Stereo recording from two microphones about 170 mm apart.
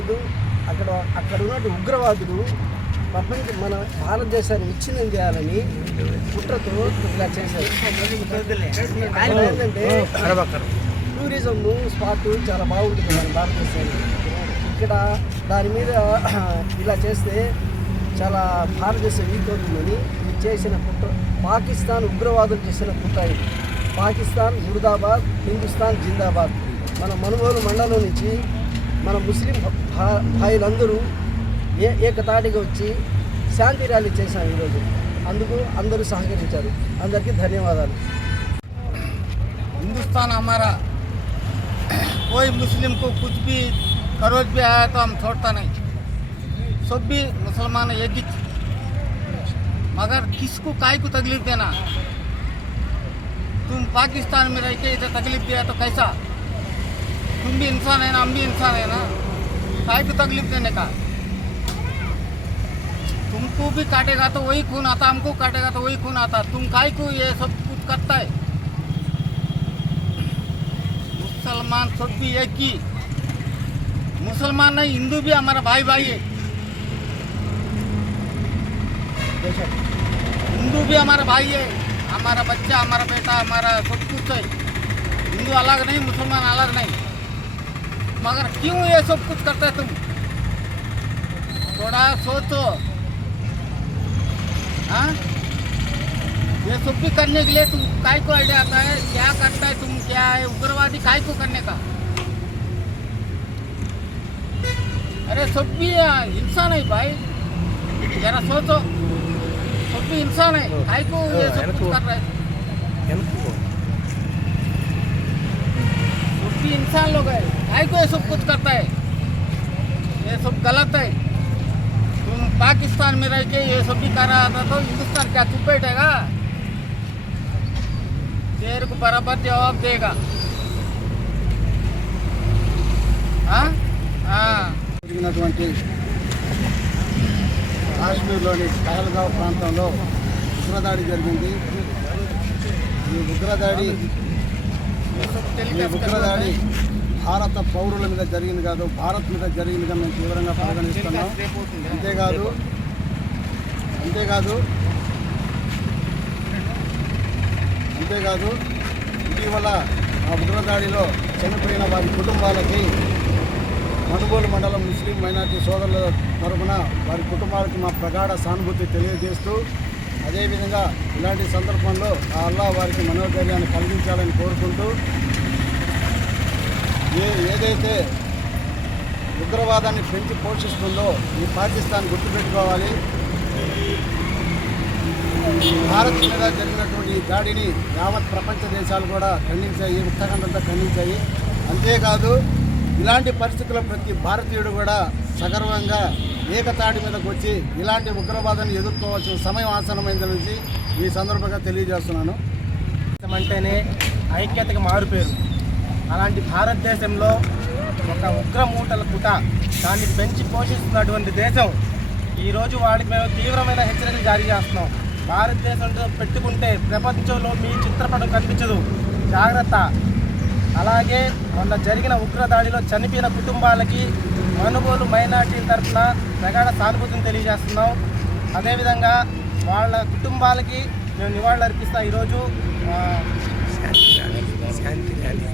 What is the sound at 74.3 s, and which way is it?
A man's voice, 30° right (ahead or behind).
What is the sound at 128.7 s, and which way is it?
Speech, 25° right (ahead or behind).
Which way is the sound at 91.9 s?
30° right (ahead or behind).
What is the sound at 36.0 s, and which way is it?
Speech, 25° right (ahead or behind).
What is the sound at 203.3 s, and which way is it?
Speech, 30° right (ahead or behind).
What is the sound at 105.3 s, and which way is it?
Speech, 30° right (ahead or behind).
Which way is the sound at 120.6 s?
30° right (ahead or behind).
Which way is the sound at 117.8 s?
30° right (ahead or behind).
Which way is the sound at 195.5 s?
30° right (ahead or behind).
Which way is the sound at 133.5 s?
20° right (ahead or behind).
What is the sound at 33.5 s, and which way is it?
Speech, 25° right (ahead or behind).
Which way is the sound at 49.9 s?
25° right (ahead or behind).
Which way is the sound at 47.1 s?
25° right (ahead or behind).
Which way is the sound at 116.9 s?
30° right (ahead or behind).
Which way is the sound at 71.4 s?
30° right (ahead or behind).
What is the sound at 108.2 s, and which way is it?
Speech, 30° right (ahead or behind).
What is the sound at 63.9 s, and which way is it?
Speech, 30° right (ahead or behind).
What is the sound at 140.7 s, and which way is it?
Speech, 25° right (ahead or behind).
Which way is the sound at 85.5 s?
30° right (ahead or behind).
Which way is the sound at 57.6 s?
30° right (ahead or behind).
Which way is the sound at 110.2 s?
30° right (ahead or behind).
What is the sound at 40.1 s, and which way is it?
Speech, 30° right (ahead or behind).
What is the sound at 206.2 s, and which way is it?
Speech, 25° right (ahead or behind).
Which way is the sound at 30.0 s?
25° right (ahead or behind).